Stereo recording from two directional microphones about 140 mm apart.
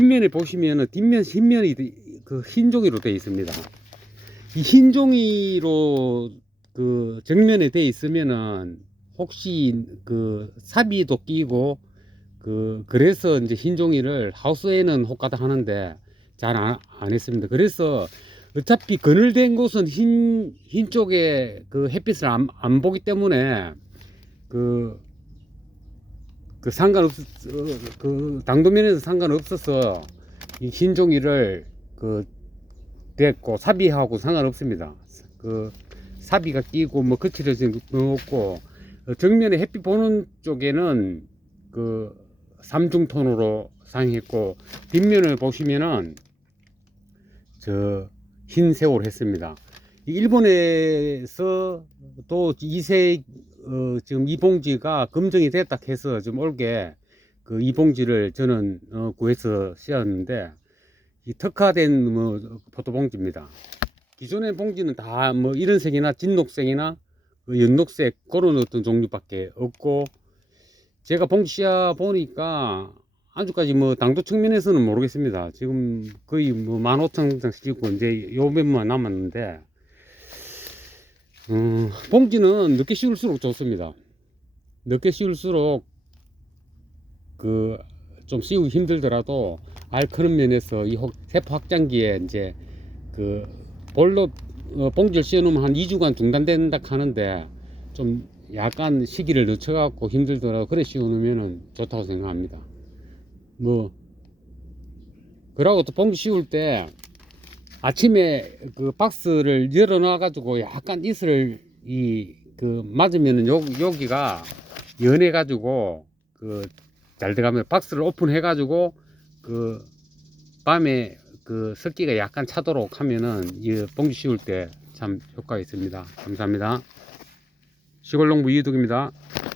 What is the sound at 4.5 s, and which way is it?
Speech, 25° right (ahead or behind).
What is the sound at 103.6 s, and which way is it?
Speech, 40° right (ahead or behind).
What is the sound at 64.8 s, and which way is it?
Speech, 25° right (ahead or behind).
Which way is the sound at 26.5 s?
25° right (ahead or behind).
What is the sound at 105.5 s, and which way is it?
Speech, 40° right (ahead or behind).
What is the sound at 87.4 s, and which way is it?
Speech, 45° right (ahead or behind).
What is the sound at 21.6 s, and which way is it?
Speech, 30° right (ahead or behind).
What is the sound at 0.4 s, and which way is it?
Speech, 20° right (ahead or behind).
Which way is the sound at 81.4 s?
30° right (ahead or behind).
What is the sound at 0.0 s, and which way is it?
Speech, 10° right (ahead or behind).